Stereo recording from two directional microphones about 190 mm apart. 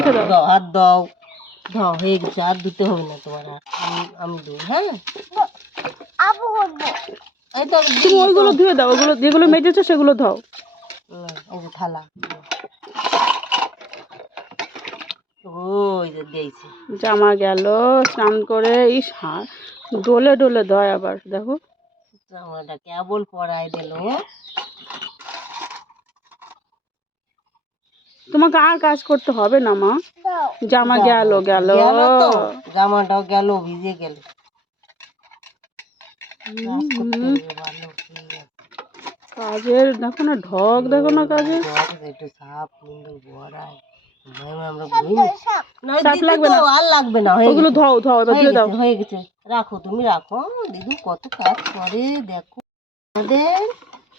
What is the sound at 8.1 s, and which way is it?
Speech, 15° left (ahead or behind).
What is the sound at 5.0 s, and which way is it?
Speech, 15° right (ahead or behind).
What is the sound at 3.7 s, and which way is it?
Speech, centre (ahead or behind).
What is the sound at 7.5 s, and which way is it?
Speech, 25° left (ahead or behind).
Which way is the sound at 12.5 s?
5° right (ahead or behind).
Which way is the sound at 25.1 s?
10° right (ahead or behind).